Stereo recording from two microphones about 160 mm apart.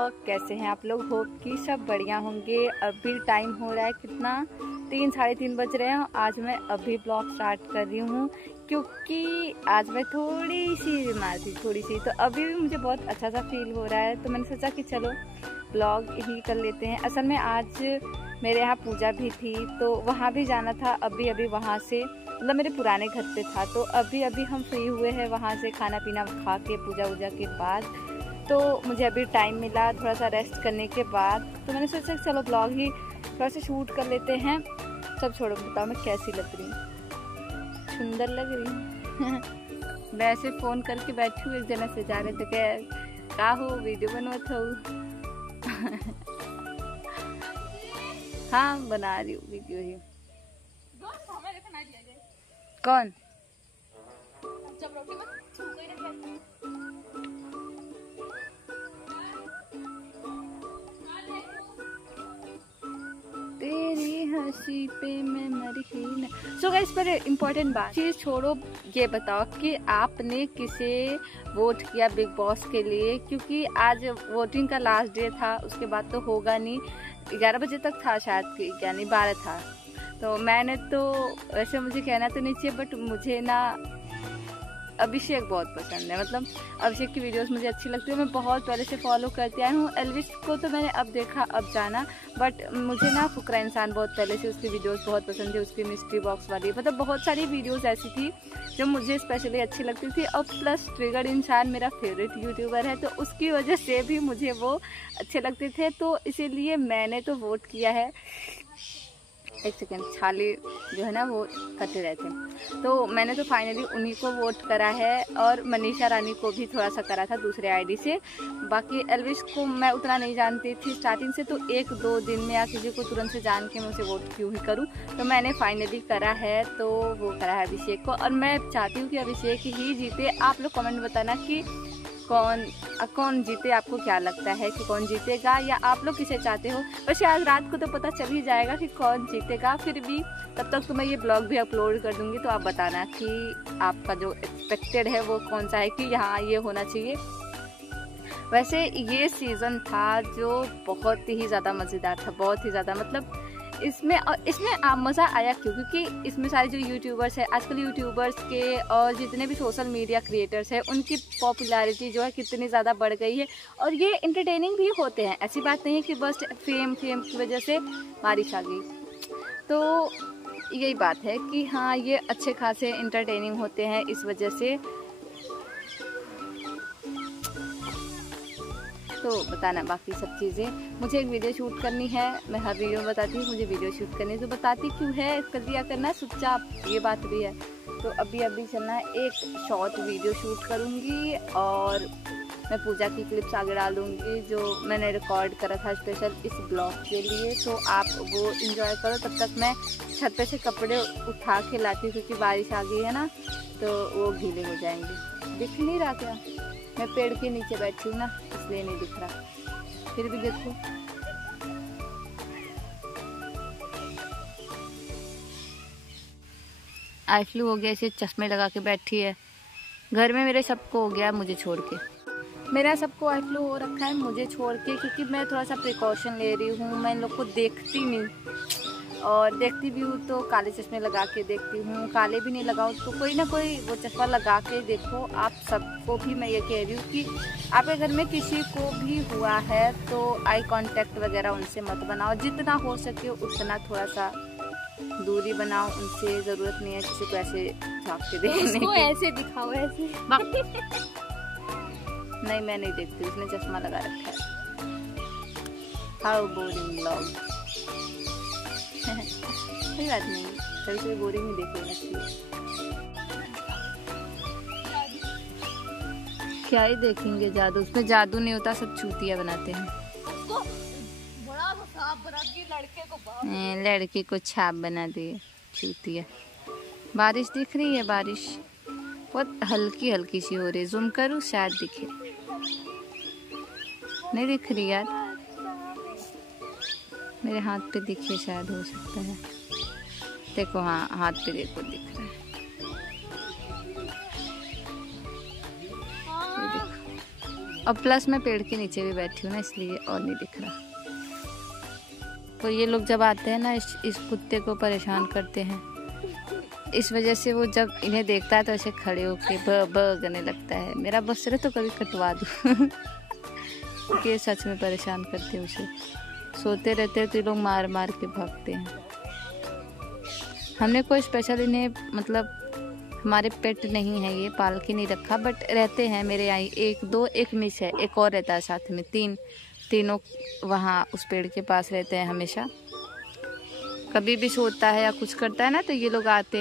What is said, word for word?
कैसे हैं आप लोग? होप कि सब बढ़िया होंगे। अभी टाइम हो रहा है कितना, तीन साढ़े तीन बज रहे हैं। आज मैं अभी ब्लॉग स्टार्ट कर रही हूँ क्योंकि आज मैं थोड़ी सी बीमार थी, थोड़ी सी तो अभी भी मुझे बहुत अच्छा सा फील हो रहा है। तो मैंने सोचा कि चलो ब्लॉग ही कर लेते हैं। असल में आज मेरे यहाँ पूजा भी थी तो वहाँ भी जाना था। अभी अभी वहाँ से, मतलब मेरे पुराने घर पे था, तो अभी अभी हम फ्री हुए हैं वहाँ से खाना पीना खा के पूजा वूजा के बाद। तो मुझे अभी टाइम मिला थोड़ा सा रेस्ट करने के बाद, तो मैंने सोचा चलो ब्लॉग ही थोड़ा सा शूट कर लेते हैं। सब छोड़ो, बताओ मैं कैसी लग रही हूँ? सुंदर लग रही हूँ। वैसे फ़ोन करके बैठी हुई, इस दिन से जा रहे थे क्या का हो वीडियो बनवा था। हाँ बना रही हूँ वीडियो ही। कौन? तेरी हंसी पे मैं मरी ही न। सो गाइस, पर इम्पोर्टेंट बात चीज छोड़ो, ये बताओ कि आपने किसे वोट किया बिग बॉस के लिए? क्योंकि आज वोटिंग का लास्ट डे था, उसके बाद तो होगा नहीं। ग्यारह बजे तक था शायद, यानी बारह था। तो मैंने तो वैसे मुझे कहना तो नहीं चाहिए, बट मुझे ना अभिषेक बहुत पसंद है। मतलब अभिषेक की वीडियोस मुझे अच्छी लगती है, मैं बहुत पहले से फॉलो करती आई हूँ। एल्विस को तो मैंने अब देखा, अब जाना, बट मुझे ना फुकरा इंसान बहुत पहले से उसकी वीडियोस बहुत पसंद है। उसकी मिस्ट्री बॉक्स वाली, मतलब बहुत सारी वीडियोस ऐसी थी जो मुझे स्पेशली अच्छी लगती थी। और प्लस ट्रिगर इंसान मेरा फेवरेट यूट्यूबर है, तो उसकी वजह से भी मुझे वो अच्छे लगते थे। तो इसीलिए मैंने तो वोट किया है। एक सेकेंड, छाले जो है ना वो कटे रहते हैं। तो मैंने तो फाइनली उन्हीं को वोट करा है, और मनीषा रानी को भी थोड़ा सा करा था दूसरे आईडी से। बाकी एल्विस को मैं उतना नहीं जानती थी स्टार्टिंग से, तो एक दो दिन में या किसी को तुरंत से जान के मैं उसे वोट क्यों ही करूं। तो मैंने फाइनली करा है, तो वो करा है अभिषेक को। और मैं चाहती हूँ कि अभिषेक ही जीते। आप लोग कमेंट बताना कि कौन कौन जीते, आपको क्या लगता है कि कौन जीतेगा, या आप लोग किसे चाहते हो। वैसे आज रात को तो पता चल ही जाएगा कि कौन जीतेगा। फिर भी तब तक तो मैं ये ब्लॉग भी अपलोड कर दूंगी, तो आप बताना कि आपका जो एक्सपेक्टेड है वो कौन सा है, कि यहाँ ये होना चाहिए। वैसे ये सीज़न था जो बहुत ही ज़्यादा मज़ेदार था, बहुत ही ज़्यादा। मतलब इसमें और इसमें मज़ा आया क्यों? क्योंकि इसमें सारे जो यूट्यूबर्स हैं आजकल, यूट्यूबर्स के और जितने भी सोशल मीडिया क्रिएटर्स हैं, उनकी पॉपुलैरिटी जो है कितनी ज़्यादा बढ़ गई है। और ये इंटरटेनिंग भी होते हैं, ऐसी बात नहीं है कि बस फेम फेम की वजह से बारिश आ गई। तो यही बात है कि हाँ ये अच्छे खासे इंटरटेनिंग होते हैं इस वजह से। तो बताना बाकी सब चीज़ें। मुझे एक वीडियो शूट करनी है, मैं हर वीडियो में बताती हूँ मुझे वीडियो शूट करनी है, तो बताती क्यों है, कर दिया करना चुपचाप, ये बात भी है। तो अभी अभी चलना है, एक शॉर्ट वीडियो शूट करूँगी और मैं पूजा की क्लिप्स आगे डालूँगी जो मैंने रिकॉर्ड करा था स्पेशल इस ब्लॉग के लिए, तो आप वो एंजॉय करो। तब तक मैं छत पे से कपड़े उठा के लाती हूँ क्योंकि बारिश आ गई है ना, तो वो गीले हो जाएंगे। दिख नहीं रहा क्या, मैं पेड़ के नीचे बैठी हूँ ना इसलिए नहीं दिख रहा, फिर भी देखो। आई फ्लू हो गया, इसे चश्मे लगा के बैठी है। घर में मेरे सबको हो गया मुझे छोड़ के, मेरा सबको आई फ्लू हो रखा है मुझे छोड़ के, क्योंकि मैं थोड़ा सा प्रिकॉशन ले रही हूँ। मैं इन लोग को देखती नहीं और देखती भी हूँ तो काले चश्मे लगा के देखती हूँ, काले भी नहीं लगाओ तो कोई ना कोई वो चश्मा लगा के देखो। आप सबको भी मैं ये कह रही हूँ कि आपके घर में किसी को भी हुआ है तो आई कांटेक्ट वगैरह उनसे मत बनाओ, जितना हो सके उतना थोड़ा सा दूरी बनाओ उनसे। ज़रूरत नहीं है किसी को ऐसे झाँक के देखने की, ऐसे दिखाओ ऐसे नहीं, मैं नहीं देखती, उसने चश्मा लगा रखा है। How boring vlog. कोई बात नहीं, कभी कोई बोरिंग नहीं देख लेना चाहिए। क्या ही देखेंगे जादू, उसमें जादू नहीं होता, सब चूतिया बनाते हैं। उसको बड़ा सांप बना के लड़के को लड़के को छाप बना दिए, चूतिया। बारिश दिख रही है, बारिश बहुत हल्की हल्की सी हो रही है, जूम करूँ शायद दिखे, नहीं दिख रही यार, मेरे हाथ पे दिखे शायद, हो सकता है। देखो हाँ हाथ पे देखो दिख रहा है, ये देखो। और प्लस मैं पेड़ के नीचे भी बैठी हूँ ना इसलिए और नहीं दिख रहा। तो ये लोग जब आते हैं ना इस, इस कुत्ते को परेशान करते हैं, इस वजह से वो जब इन्हें देखता है तो ऐसे खड़े होके ब ब करने लगता है। मेरा बस रहे तो कभी कटवा दूँ क्योंकि ये सच में परेशान करते हैं उसे। सोते रहते हैं तो ये लोग मार मार के भागते हैं। हमने कोई स्पेशल इन्हें मतलब हमारे पेट नहीं है, ये पाल के नहीं रखा, बट रहते हैं मेरे यहाँ एक दो, एक मिस है, एक और रहता है साथ में, तीन तीनों वहाँ उस पेड़ के पास रहते हैं हमेशा। कभी भी सोता है या कुछ करता है ना तो ये लोग आते हैं।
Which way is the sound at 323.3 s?
10° left (ahead or behind).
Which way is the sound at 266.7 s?
35° right (ahead or behind).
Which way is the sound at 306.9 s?
10° left (ahead or behind).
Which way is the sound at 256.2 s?
Centre (ahead or behind).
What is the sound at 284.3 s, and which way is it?
Speech, 5° right (ahead or behind).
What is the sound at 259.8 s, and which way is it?
Speech, 5° right (ahead or behind).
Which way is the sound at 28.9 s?
10° right (ahead or behind).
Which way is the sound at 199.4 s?
10° right (ahead or behind).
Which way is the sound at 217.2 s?
10° right (ahead or behind).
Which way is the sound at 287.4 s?
5° right (ahead or behind).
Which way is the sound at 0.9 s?
10° left (ahead or behind).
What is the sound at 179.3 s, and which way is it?
Speech, 5° right (ahead or behind).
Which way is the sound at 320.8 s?
10° left (ahead or behind).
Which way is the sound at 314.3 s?
5° left (ahead or behind).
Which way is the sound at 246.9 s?
5° right (ahead or behind).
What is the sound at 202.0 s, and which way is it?
Speech, 10° right (ahead or behind).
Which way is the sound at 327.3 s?
10° right (ahead or behind).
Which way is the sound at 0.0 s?
10° right (ahead or behind).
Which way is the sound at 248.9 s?
30° right (ahead or behind).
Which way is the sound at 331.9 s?
5° left (ahead or behind).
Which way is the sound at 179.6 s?
5° right (ahead or behind).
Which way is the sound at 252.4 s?
5° right (ahead or behind).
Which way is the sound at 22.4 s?
10° right (ahead or behind).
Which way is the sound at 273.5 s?
Centre (ahead or behind).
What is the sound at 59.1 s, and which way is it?
Music, 90° right.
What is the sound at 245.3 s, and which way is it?
Speech, centre (ahead or behind).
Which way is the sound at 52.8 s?
20° right (ahead or behind).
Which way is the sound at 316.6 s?
5° left (ahead or behind).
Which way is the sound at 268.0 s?
10° right (ahead or behind).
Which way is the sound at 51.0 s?
10° right (ahead or behind).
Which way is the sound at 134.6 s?
5° right (ahead or behind).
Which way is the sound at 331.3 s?
25° left (ahead or behind).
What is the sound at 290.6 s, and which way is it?
Speech, centre (ahead or behind).